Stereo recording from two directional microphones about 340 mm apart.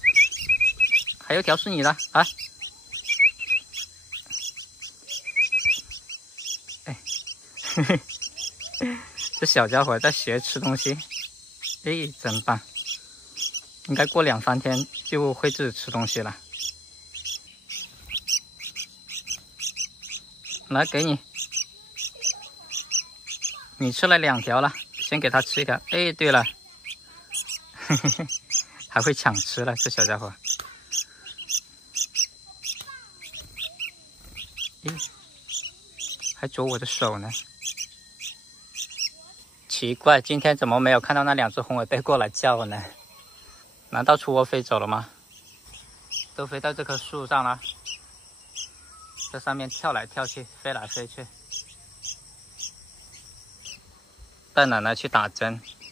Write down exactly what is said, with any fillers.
还有条是你的啊！哎，嘿嘿，这小家伙在学吃东西，哎，真棒！应该过两三天就会自己吃东西了。来，给你，你吃了两条了，先给他吃一条。哎，对了，嘿嘿嘿，还会抢吃了，这小家伙。 咦，还啄我的手呢！奇怪，今天怎么没有看到那两只红尾背过来叫呢？难道出窝飞走了吗？都飞到这棵树上了，在上面跳来跳去，飞来飞去。带奶奶去打针。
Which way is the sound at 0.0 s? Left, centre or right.
Centre.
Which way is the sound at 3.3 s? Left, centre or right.
Centre.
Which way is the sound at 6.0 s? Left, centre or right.
Centre.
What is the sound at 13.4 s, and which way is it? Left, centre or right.
Speech, centre.